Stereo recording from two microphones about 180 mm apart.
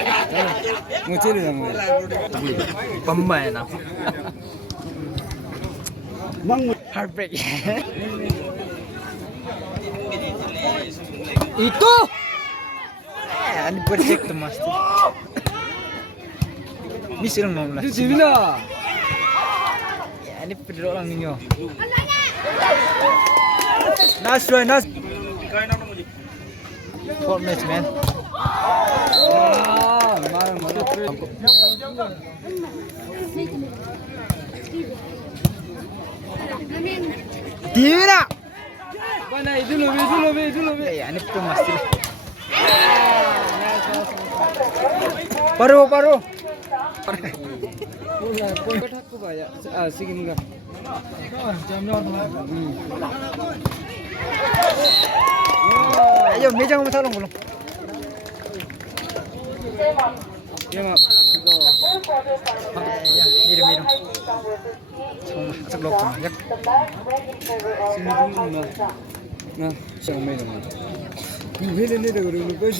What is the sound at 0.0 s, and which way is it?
Dog, 30° left (ahead or behind).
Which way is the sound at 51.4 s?
60° left (ahead or behind).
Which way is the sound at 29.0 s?
40° right (ahead or behind).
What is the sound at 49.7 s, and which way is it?
Speech, 45° right (ahead or behind).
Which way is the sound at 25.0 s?
45° left (ahead or behind).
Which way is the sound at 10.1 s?
60° left (ahead or behind).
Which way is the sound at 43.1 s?
45° right (ahead or behind).